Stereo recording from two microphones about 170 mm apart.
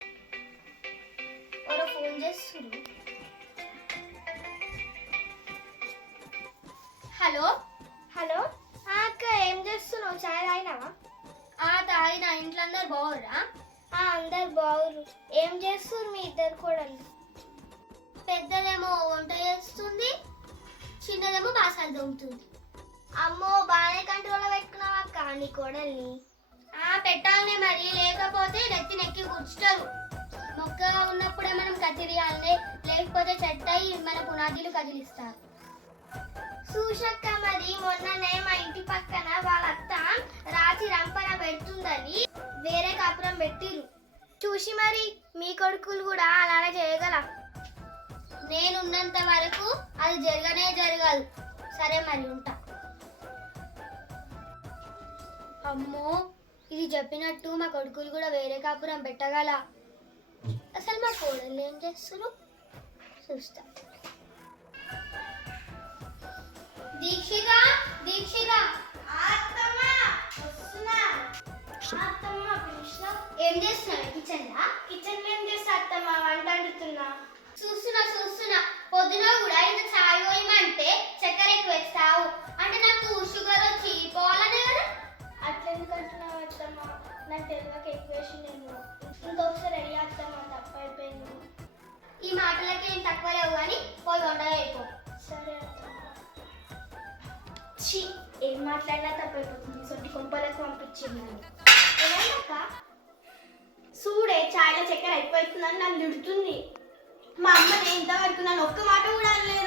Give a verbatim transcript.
और फोन చేస్తురు hello hello అక్క ఏం చేస్తున్నావు చాయ్ తాగినావా ఆ తాగినా ఇంట్లో అందరు బాగురా ఆ అందరు బాగురు ఏం చేస్తురు మీ ఇద్దరు కోడలు పెద్దదేమో వంట చేస్తుంది చిన్నదేమో బాసాలు దొంగుతుంది అమ్మో బాగానే కంట్రోల్లో పెట్టుకున్నావు అక్క నీ కోడల్ని ఆ పెట్టాలనే మరి లేకపోతే నెత్తి నెక్కి కూర్చుంటారు మొక్కగా ఉన్నప్పుడే మనం కదిలియాలనే లేకపోతే చెట్టయి మన పునాదులు కదిలిస్తారు సూషక్క మరి మొన్ననే మా ఇంటి పక్కన వాళ్ళ అత్త రాచి రంపన పెడుతుందని వేరే కాపురం పెట్టిరు చూసి మరి మీ కొడుకులు కూడా అలానే చేయగల నేనున్నంత వరకు అది జరగనే జరగదు సరే మరి ఉంటా అమ్మో ఇది చెప్పినట్టు మా కొడుకులు కూడా వేరే కాపురం పెట్టగల అసలు మా కోడళ్ళు ఏం చేస్తారు చూస్తా దీక్షిత దీక్షిత ఆత్తమ్మ వస్తున్నా ఆత్తమ్మ కృష్ణ ఏం చేస్తున్నావు కిచెన్ లా కిచెన్ ఏం చేస్తా అత్తమ్మ వంట వండుతున్నా చూస్తున్నా చూస్తున్నా పొద్దున కూడా ఇంత చాయ్ పోయమంటే చక్కెర ఎక్కువ వేస్తావు అంటే నాకు షుగర్ వచ్చి పోవాలనే కదా అట్లా ఎందుకు అంటున్నావు అత్తమ్మ నాకు తెలియక ఎక్కువ వేసి నేను ఇంకొకసారి రెడీ అత్తమ్మ తప్పు అయిపోయింది ఈ మాటలకి ఏం తక్కువ లేవు కానీ పోయి వంట అయిపో సరే అత్తమ్మ ఛీ ఏం మాట్లాడినా తప్పైపోతుంది సొంటి కొంపలకు పంపించింది ఏమన్నాక చూడే చాయ్లో చక్కెర ఎక్కువైతుందని నన్ను తిడుతుంది మా అమ్మ ఇంతవరకు నన్ను ఒక్క మాట కూడా అనలేదు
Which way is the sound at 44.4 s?
Centre (ahead or behind).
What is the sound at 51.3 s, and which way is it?
Music, centre (ahead or behind).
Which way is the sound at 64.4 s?
Centre (ahead or behind).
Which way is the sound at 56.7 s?
25° left (ahead or behind).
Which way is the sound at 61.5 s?
25° left (ahead or behind).